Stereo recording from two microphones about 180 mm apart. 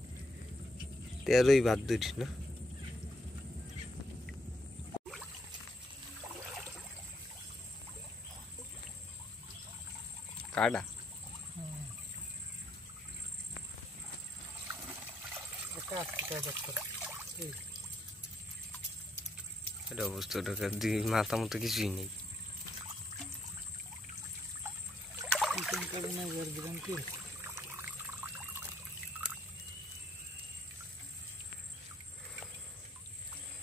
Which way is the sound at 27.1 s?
15° right (ahead or behind).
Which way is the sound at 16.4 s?
20° right (ahead or behind).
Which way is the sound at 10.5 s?
5° left (ahead or behind).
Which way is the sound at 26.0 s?
15° right (ahead or behind).